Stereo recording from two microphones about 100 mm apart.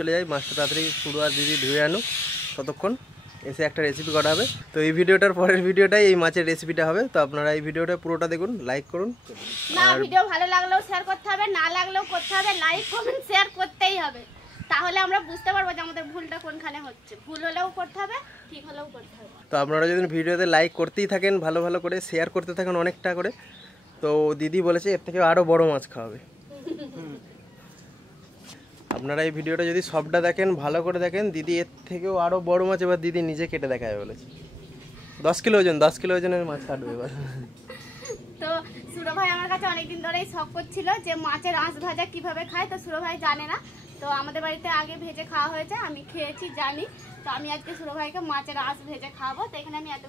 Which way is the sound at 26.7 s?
20° right (ahead or behind).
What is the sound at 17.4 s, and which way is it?
Speech, 5° left (ahead or behind).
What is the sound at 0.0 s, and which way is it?
A child's voice, 10° left (ahead or behind).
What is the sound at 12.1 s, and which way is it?
Speech, 20° left (ahead or behind).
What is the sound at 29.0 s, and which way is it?
Speech, 5° right (ahead or behind).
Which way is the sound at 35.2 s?
10° right (ahead or behind).